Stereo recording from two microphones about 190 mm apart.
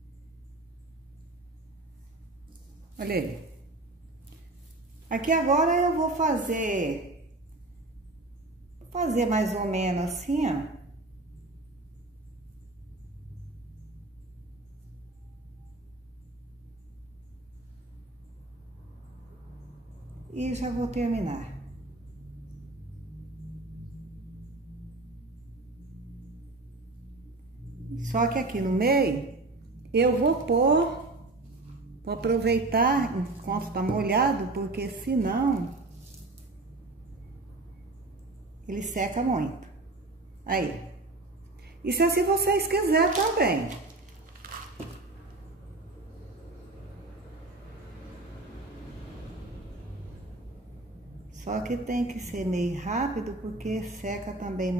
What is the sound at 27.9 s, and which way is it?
A woman's voice, 45° right (ahead or behind).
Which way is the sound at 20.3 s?
35° right (ahead or behind).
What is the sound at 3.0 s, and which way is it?
Speech, 50° right (ahead or behind).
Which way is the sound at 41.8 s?
55° right (ahead or behind).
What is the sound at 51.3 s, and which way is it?
A woman's voice, 40° right (ahead or behind).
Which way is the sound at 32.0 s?
55° right (ahead or behind).